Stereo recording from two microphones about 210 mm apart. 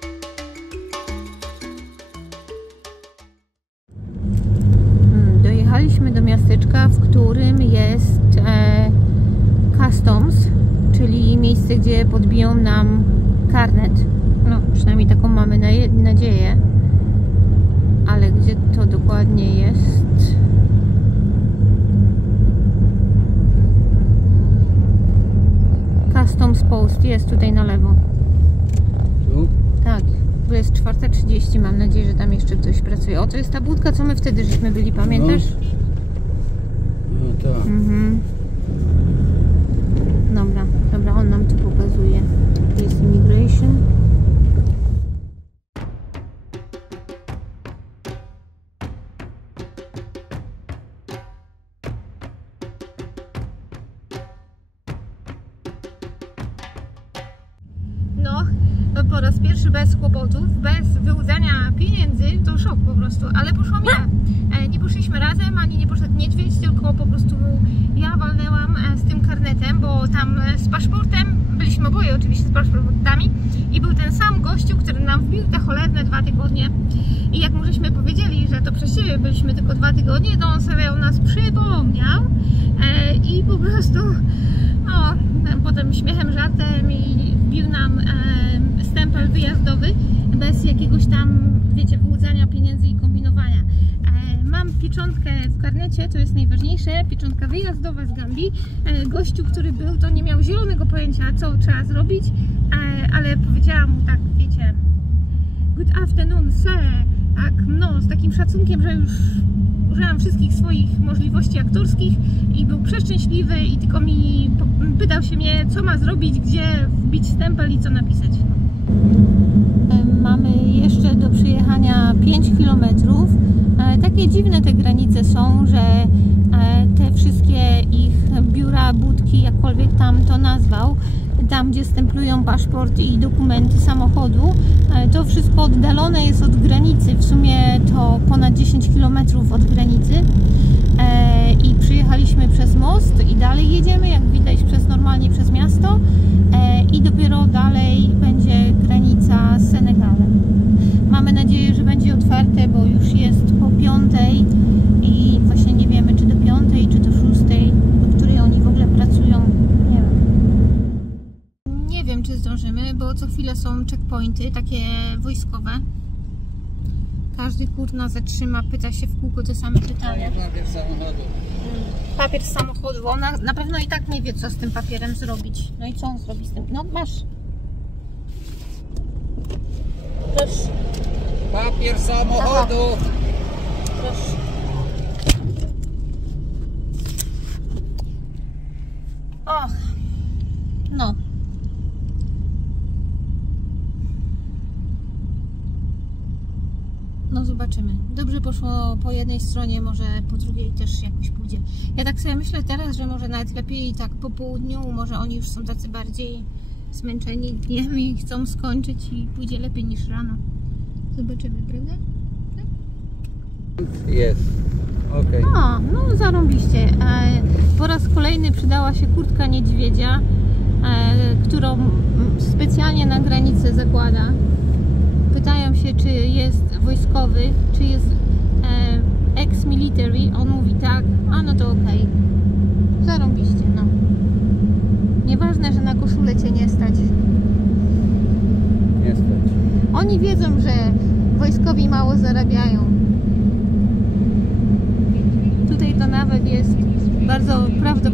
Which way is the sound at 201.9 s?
15° right (ahead or behind).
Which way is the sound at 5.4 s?
10° right (ahead or behind).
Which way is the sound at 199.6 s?
20° right (ahead or behind).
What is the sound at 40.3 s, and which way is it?
Vehicle, 10° right (ahead or behind).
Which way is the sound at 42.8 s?
15° right (ahead or behind).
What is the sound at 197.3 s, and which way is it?
Vehicle, 20° right (ahead or behind).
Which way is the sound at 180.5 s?
35° right (ahead or behind).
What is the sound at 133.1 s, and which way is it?
A woman's voice, 5° right (ahead or behind).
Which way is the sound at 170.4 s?
40° right (ahead or behind).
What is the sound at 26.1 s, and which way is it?
Speech, 10° right (ahead or behind).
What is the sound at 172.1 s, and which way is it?
Speech, 10° right (ahead or behind).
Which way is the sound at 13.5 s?
10° right (ahead or behind).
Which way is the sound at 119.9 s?
5° right (ahead or behind).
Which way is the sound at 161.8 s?
20° right (ahead or behind).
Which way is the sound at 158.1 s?
15° right (ahead or behind).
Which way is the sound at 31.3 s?
5° right (ahead or behind).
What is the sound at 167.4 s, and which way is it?
Speech, 15° right (ahead or behind).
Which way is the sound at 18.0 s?
5° right (ahead or behind).